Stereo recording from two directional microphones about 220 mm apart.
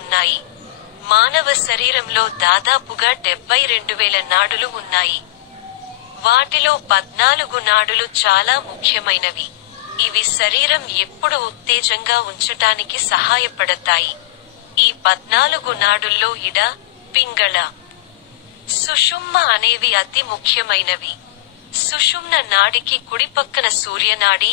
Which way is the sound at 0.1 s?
50° left (ahead or behind).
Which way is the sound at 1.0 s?
50° left (ahead or behind).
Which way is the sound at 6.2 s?
50° left (ahead or behind).